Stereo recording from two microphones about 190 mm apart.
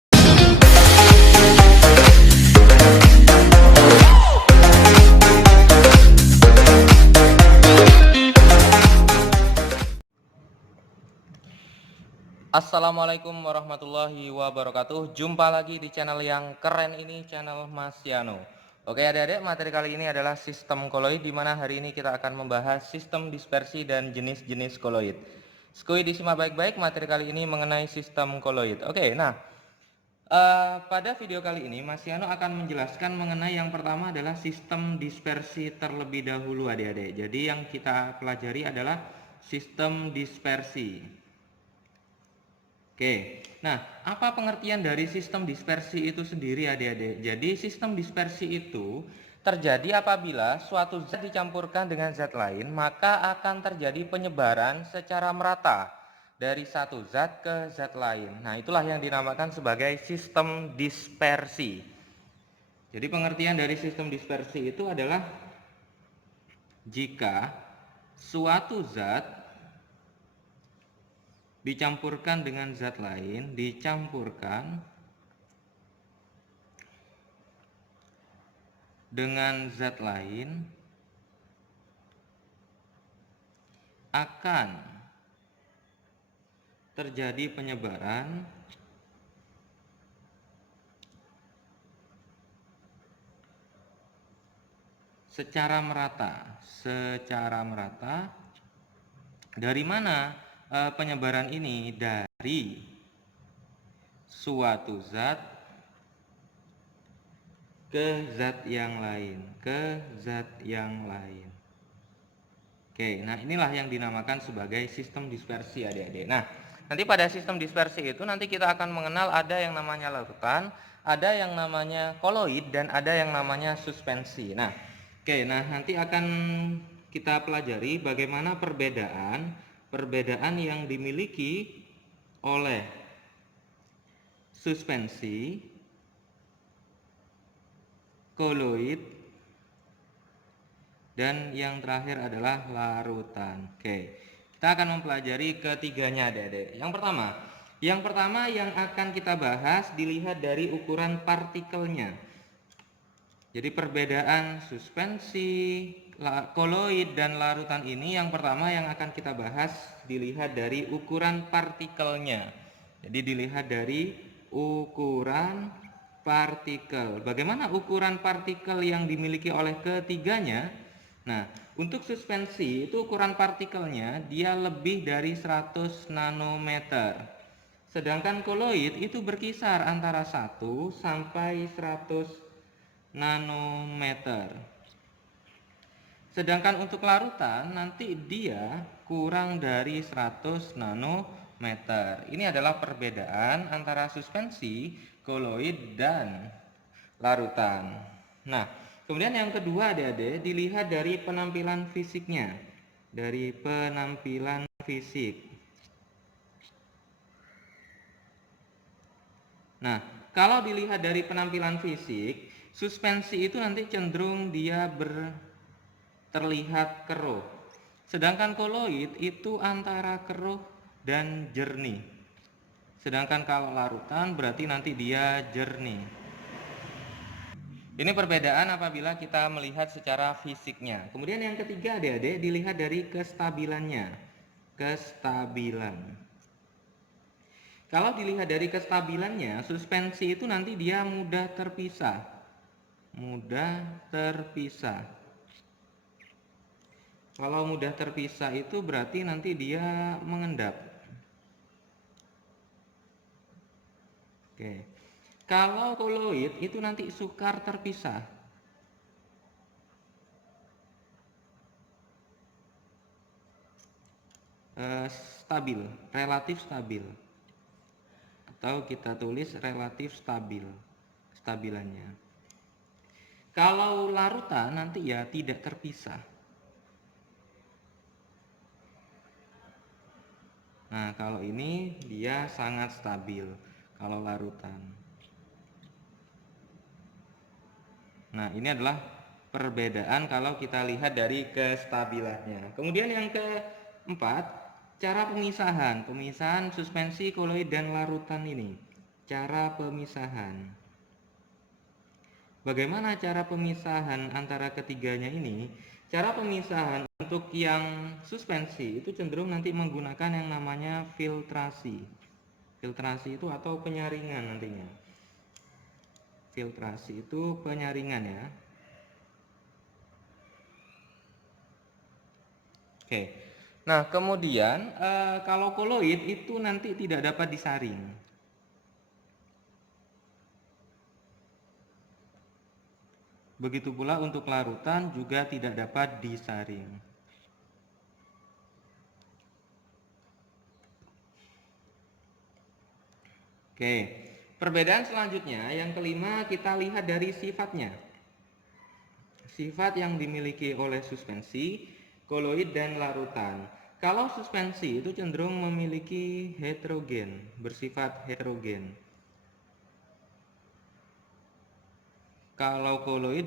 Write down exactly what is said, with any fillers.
Assalamualaikum warahmatullahi wabarakatuh. Jumpa lagi di channel yang keren ini, channel Mas Yano. Oke adik-adik, materi kali ini adalah sistem koloid, dimana hari ini kita akan membahas sistem dispersi dan jenis-jenis koloid. Sekali disimak baik-baik, materi kali ini mengenai sistem koloid. Oke, nah uh, pada video kali ini Mas Yano akan menjelaskan mengenai yang pertama adalah sistem dispersi terlebih dahulu adik-adik. Jadi yang kita pelajari adalah sistem dispersi. Oke, nah apa pengertian dari sistem dispersi itu sendiri adik-adik? Jadi sistem dispersi itu terjadi apabila suatu zat dicampurkan dengan zat lain, maka akan terjadi penyebaran secara merata dari satu zat ke zat lain. Nah itulah yang dinamakan sebagai sistem dispersi. Jadi pengertian dari sistem dispersi itu adalah jika suatu zat dicampurkan dengan zat lain, dicampurkan dengan zat lain akan terjadi penyebaran secara merata, secara merata. Dari mana penyebaran ini? Dari suatu zat ke zat yang lain, ke zat yang lain. Oke, nah inilah yang dinamakan sebagai sistem dispersi adik-adik. Nah, nanti pada sistem dispersi itu nanti kita akan mengenal ada yang namanya larutan, ada yang namanya koloid, dan ada yang namanya suspensi. Nah, oke, nah nanti akan kita pelajari bagaimana perbedaan perbedaan yang dimiliki oleh suspensi, koloid, dan yang terakhir adalah larutan. Oke, kita akan mempelajari ketiganya adik-adik. Yang pertama, yang pertama yang akan kita bahas dilihat dari ukuran partikelnya. Jadi perbedaan suspensi, koloid, dan larutan ini yang pertama yang akan kita bahas dilihat dari ukuran partikelnya. Jadi dilihat dari ukuran partikel. Bagaimana ukuran partikel yang dimiliki oleh ketiganya? Nah, untuk suspensi itu ukuran partikelnya dia lebih dari seratus nanometer. Sedangkan koloid itu berkisar antara satu sampai seratus nanometer. Sedangkan untuk larutan nanti dia kurang dari seratus nanometer. Ini adalah perbedaan antara suspensi koloid dan larutan. Nah, kemudian yang kedua adik-adik, dilihat dari penampilan fisiknya. Dari penampilan fisik. Nah, kalau dilihat dari penampilan fisik, suspensi itu nanti cenderung dia ber, terlihat keruh. Sedangkan koloid itu antara keruh dan jernih. Sedangkan kalau larutan berarti nanti dia jernih. Ini perbedaan apabila kita melihat secara fisiknya. Kemudian yang ketiga adik-adik, dilihat dari kestabilannya. Kestabilan. Kalau dilihat dari kestabilannya, suspensi itu nanti dia mudah terpisah. Mudah terpisah. Kalau mudah terpisah itu berarti nanti dia mengendap. Oke. Kalau koloid itu nanti sukar terpisah. E, stabil, relatif stabil. Atau kita tulis relatif stabil stabilannya. Kalau larutan nanti ya tidak terpisah. Nah, kalau ini dia sangat stabil kalau larutan. Nah, ini adalah perbedaan kalau kita lihat dari kestabilannya. Kemudian yang keempat, cara pemisahan, pemisahan suspensi koloid dan larutan ini. Cara pemisahan. Bagaimana cara pemisahan antara ketiganya ini? Cara pemisahan untuk yang suspensi itu cenderung nanti menggunakan yang namanya filtrasi. Filtrasi itu atau penyaringan nantinya. Filtrasi itu penyaringan ya. Oke. Nah, kemudian e, kalau koloid itu nanti tidak dapat disaring. Begitu pula untuk larutan juga tidak dapat disaring. Oke, perbedaan selanjutnya yang kelima kita lihat dari sifatnya. Sifat yang dimiliki oleh suspensi koloid dan larutan. Kalau suspensi itu cenderung memiliki heterogen, bersifat heterogen. Kalau koloid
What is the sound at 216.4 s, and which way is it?
A man's voice, 55° right (ahead or behind).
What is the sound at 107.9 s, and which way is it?
Speech, 55° right (ahead or behind).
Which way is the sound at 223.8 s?
45° right (ahead or behind).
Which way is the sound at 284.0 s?
65° right (ahead or behind).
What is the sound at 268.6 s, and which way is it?
A man's voice, 60° right (ahead or behind).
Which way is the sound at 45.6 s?
60° right (ahead or behind).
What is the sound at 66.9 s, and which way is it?
A man's voice, 65° right (ahead or behind).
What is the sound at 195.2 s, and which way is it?
Speech, 65° right (ahead or behind).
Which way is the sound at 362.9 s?
45° right (ahead or behind).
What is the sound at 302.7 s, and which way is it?
A woman's voice, 60° right (ahead or behind).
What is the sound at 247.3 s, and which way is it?
A man's voice, 55° right (ahead or behind).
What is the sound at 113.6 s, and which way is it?
A man's voice, 65° right (ahead or behind).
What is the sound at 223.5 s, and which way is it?
Speech, 65° right (ahead or behind).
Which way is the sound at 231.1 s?
60° right (ahead or behind).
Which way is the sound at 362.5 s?
45° right (ahead or behind).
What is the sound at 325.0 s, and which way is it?
Speech, 45° right (ahead or behind).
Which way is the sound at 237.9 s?
55° right (ahead or behind).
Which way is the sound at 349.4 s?
55° right (ahead or behind).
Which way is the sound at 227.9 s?
45° right (ahead or behind).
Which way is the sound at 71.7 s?
65° right (ahead or behind).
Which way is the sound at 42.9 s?
65° right (ahead or behind).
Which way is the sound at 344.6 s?
45° right (ahead or behind).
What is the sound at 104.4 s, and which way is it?
Speech, 65° right (ahead or behind).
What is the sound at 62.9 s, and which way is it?
A man's voice, 55° right (ahead or behind).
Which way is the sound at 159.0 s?
55° right (ahead or behind).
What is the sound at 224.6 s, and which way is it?
A man's voice, 45° right (ahead or behind).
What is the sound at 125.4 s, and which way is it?
A man's voice, 60° right (ahead or behind).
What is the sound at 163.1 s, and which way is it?
Speech, 55° right (ahead or behind).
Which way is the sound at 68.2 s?
65° right (ahead or behind).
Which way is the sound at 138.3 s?
60° right (ahead or behind).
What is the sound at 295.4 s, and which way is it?
A woman's voice, 55° right (ahead or behind).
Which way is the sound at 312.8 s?
60° right (ahead or behind).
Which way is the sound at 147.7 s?
45° right (ahead or behind).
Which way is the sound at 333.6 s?
55° right (ahead or behind).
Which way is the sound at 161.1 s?
60° right (ahead or behind).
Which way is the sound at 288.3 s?
60° right (ahead or behind).